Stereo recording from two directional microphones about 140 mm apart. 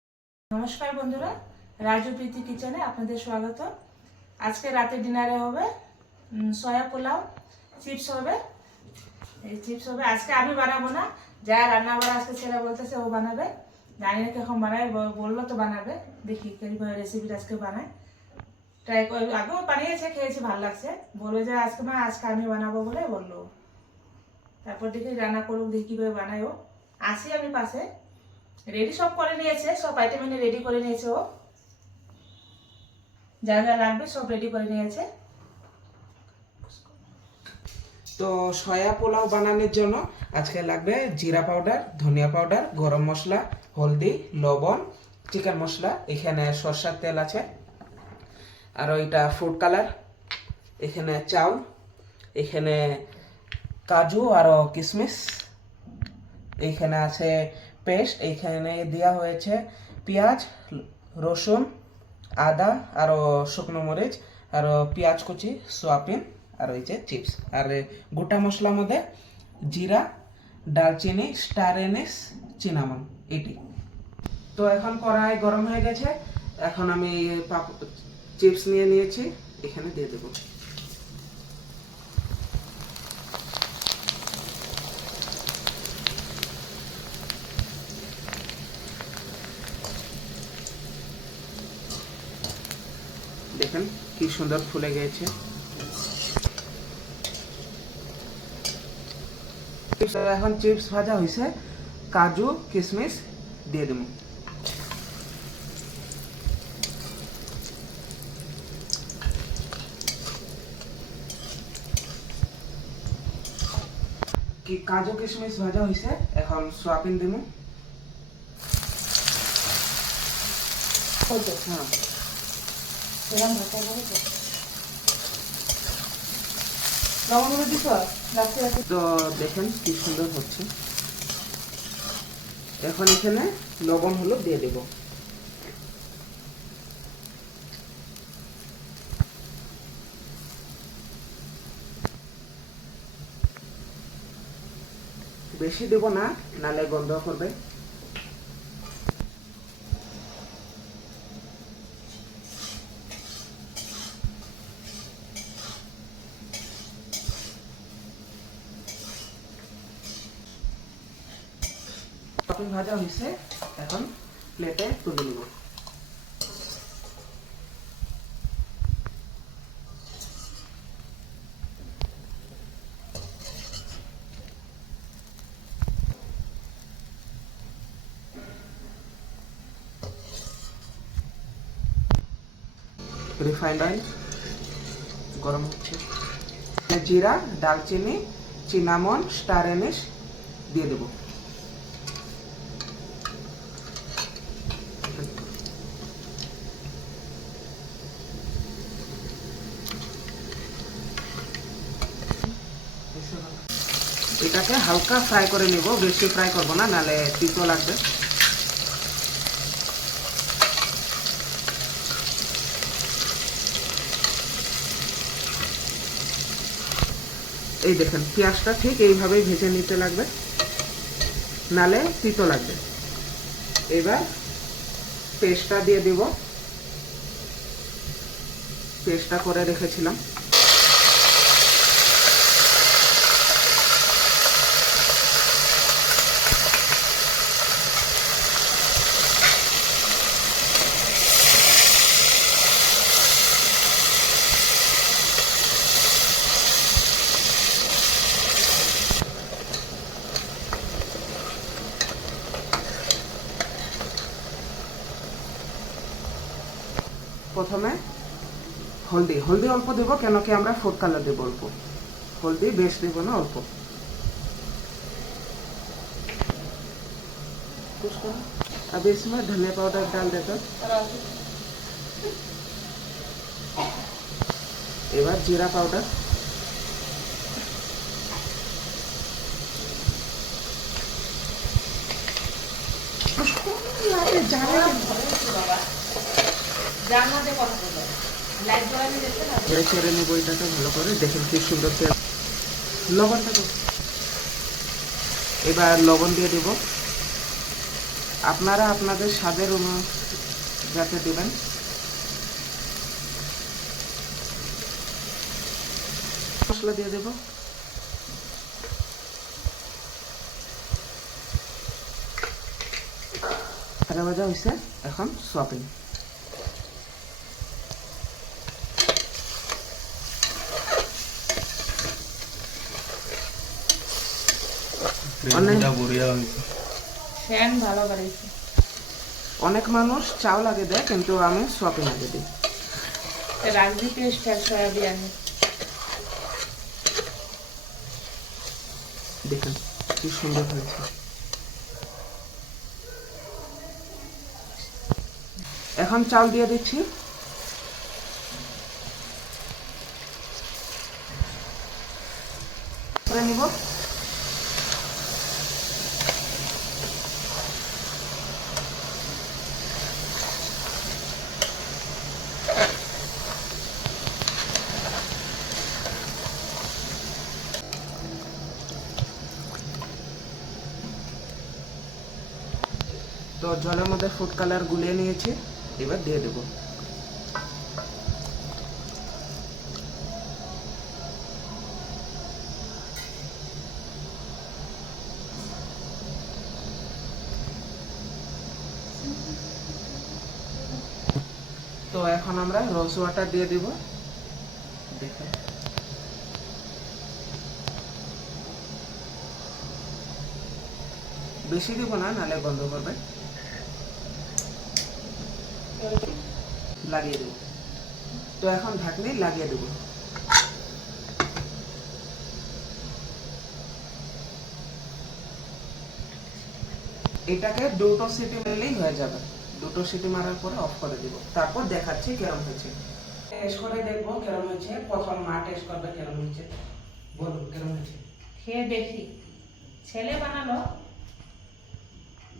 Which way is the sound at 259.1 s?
25° left (ahead or behind).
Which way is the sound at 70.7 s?
25° left (ahead or behind).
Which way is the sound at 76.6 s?
25° left (ahead or behind).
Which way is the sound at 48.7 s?
5° left (ahead or behind).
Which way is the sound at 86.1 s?
Centre (ahead or behind).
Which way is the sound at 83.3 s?
35° left (ahead or behind).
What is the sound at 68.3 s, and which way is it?
Speech, 70° left (ahead or behind).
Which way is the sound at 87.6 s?
10° left (ahead or behind).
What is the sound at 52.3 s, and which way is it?
Speech, 5° left (ahead or behind).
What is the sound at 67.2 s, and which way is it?
Speech, 85° left.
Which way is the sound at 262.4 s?
20° left (ahead or behind).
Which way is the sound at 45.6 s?
35° left (ahead or behind).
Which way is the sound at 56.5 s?
25° left (ahead or behind).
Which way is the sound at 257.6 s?
15° left (ahead or behind).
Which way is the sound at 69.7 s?
45° left (ahead or behind).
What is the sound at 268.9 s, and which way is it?
Speech, 25° left (ahead or behind).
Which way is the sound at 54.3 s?
20° left (ahead or behind).